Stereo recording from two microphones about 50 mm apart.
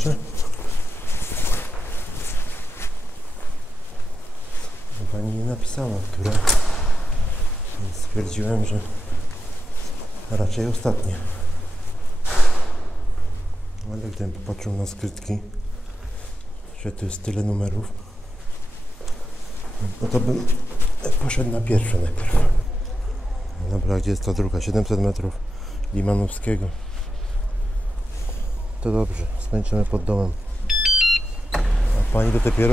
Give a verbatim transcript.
Pani nie napisano, które, więc stwierdziłem, że raczej ostatnie. Ale gdybym popatrzył na skrytki, że tu jest tyle numerów, no to bym poszedł na pierwsze najpierw. Dobra, gdzie jest ta druga? siedemset metrów Limanowskiego. To dobrze, skończymy pod domem. A pani to dopiero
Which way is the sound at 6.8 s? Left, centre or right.
Centre.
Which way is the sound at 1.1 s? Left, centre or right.
Left.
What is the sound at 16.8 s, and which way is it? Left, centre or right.
Speech, left.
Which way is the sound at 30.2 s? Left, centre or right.
Centre.